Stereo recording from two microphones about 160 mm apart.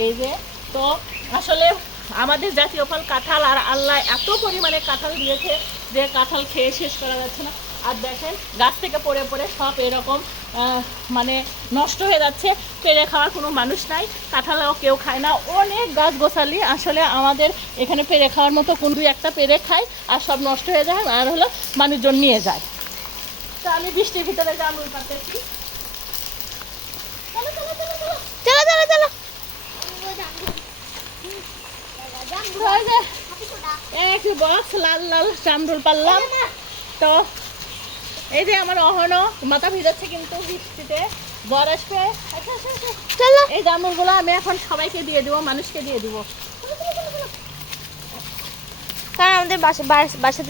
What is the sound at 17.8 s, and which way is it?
Speech, 45° right (ahead or behind).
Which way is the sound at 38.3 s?
75° right (ahead or behind).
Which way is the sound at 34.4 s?
50° right (ahead or behind).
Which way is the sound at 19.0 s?
25° right (ahead or behind).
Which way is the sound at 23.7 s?
25° right (ahead or behind).